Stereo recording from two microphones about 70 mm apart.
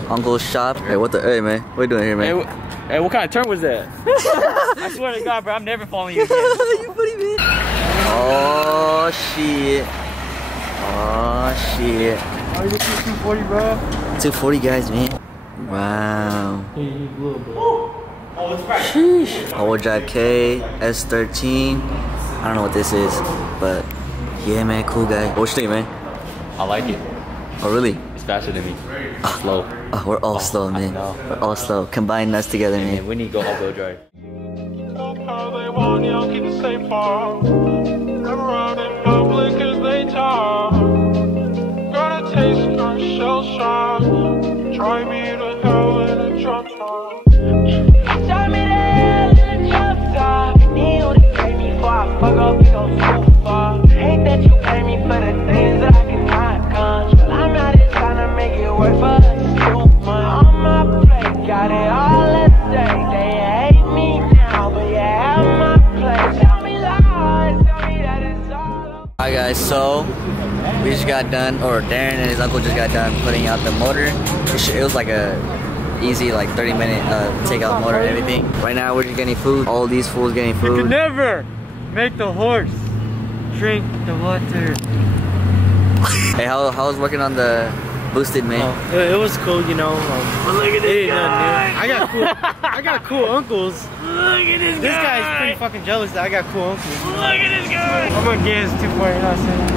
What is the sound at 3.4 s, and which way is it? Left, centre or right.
Speech, left.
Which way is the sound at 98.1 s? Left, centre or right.
Centre.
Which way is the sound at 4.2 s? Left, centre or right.
Centre.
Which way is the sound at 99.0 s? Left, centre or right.
Centre.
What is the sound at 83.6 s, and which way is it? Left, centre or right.
Speech, centre.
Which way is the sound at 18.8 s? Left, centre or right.
Centre.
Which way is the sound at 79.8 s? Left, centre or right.
Centre.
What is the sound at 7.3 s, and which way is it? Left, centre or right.
Vehicle, left.